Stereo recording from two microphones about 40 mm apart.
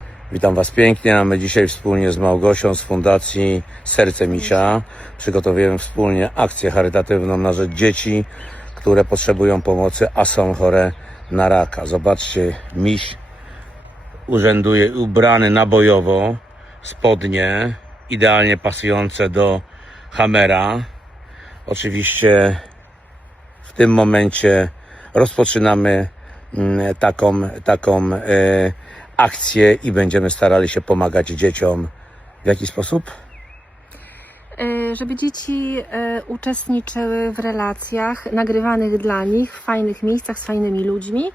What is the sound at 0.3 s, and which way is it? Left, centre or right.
Speech, left.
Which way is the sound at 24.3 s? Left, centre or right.
Left.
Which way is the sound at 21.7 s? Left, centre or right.
Right.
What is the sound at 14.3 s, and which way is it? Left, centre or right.
Speech, right.